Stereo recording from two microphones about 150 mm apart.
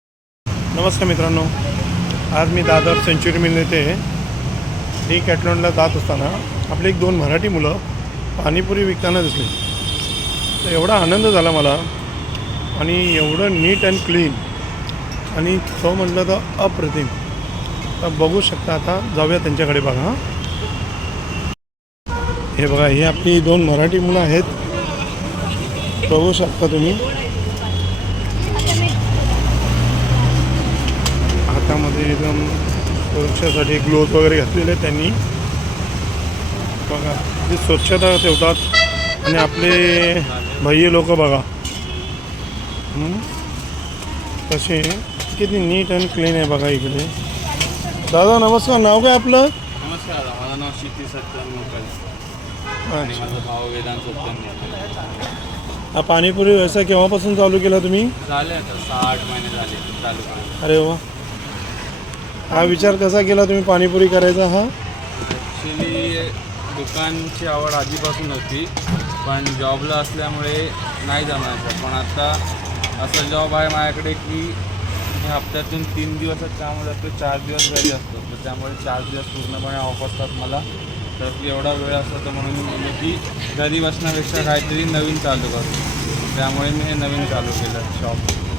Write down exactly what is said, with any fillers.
नमस्कार मित्रांनो, आज मी दादर सेंचुरी मिल येथे ही कॅटलॉनला जात असताना आपले एक दोन मराठी मुलं पाणीपुरी विकताना दिसले. तर एवढा आनंद झाला मला, आणि एवढं नीट अँड क्लीन आणि तो म्हटलं तर अप्रतिम. तर बघू शकता, आता जाऊया त्यांच्याकडे. बघा हां, हे बघा, ही आपली दोन मराठी मुलं आहेत. बघू शकता तुम्ही, हातामध्ये एकदम सुरक्षेसाठी ग्लोव्ज वगैरे घातलेले त्यांनी. बघा, ती स्वच्छता ठेवतात. आणि आपले भैये लोक बघा कसे किती नीट अँड क्लीन आहे. बघा इकडे. दादा नमस्कार, नाव काय आपलं? नमस्कार, माझं नाव क्षितिज सत्यम मोकल आणि माझा भाऊ वेदांत सत्यम. हा पाणीपुरी व्यवसाय केव्हापासून चालू केला तुम्ही? झाले आता सहा आठ महिने झाले चालू केला. अरे वा, हा विचार कसा केला तुम्ही पाणीपुरी करायचा? हा ॲक्च्युली दुकानची आवड आधीपासून होती, पण जॉबला असल्यामुळे नाही जमायचं. पण आता असा जॉब आहे माझ्याकडे की हप्त्यातून तीन दिवसात काम जातो, चार दिवस घरी असतो. तर त्यामुळे चार दिवस पूर्णपणे ऑफ असतात मला. तर एवढा वेळ असतो, तर म्हणून मी बोललो की घरी बसण्यापेक्षा काहीतरी नवीन चालू करू. त्यामुळे मी हे नवीन चालू केलं शॉप.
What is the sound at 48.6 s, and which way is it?
Speech, 35° left (ahead or behind).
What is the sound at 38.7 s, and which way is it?
Music, centre (ahead or behind).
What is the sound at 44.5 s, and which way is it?
Speech, 15° left (ahead or behind).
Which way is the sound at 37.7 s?
15° left (ahead or behind).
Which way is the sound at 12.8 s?
20° left (ahead or behind).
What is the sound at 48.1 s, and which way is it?
Speech, 25° left (ahead or behind).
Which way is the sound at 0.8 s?
15° left (ahead or behind).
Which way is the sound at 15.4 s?
20° left (ahead or behind).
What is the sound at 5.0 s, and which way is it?
Speech, 20° left (ahead or behind).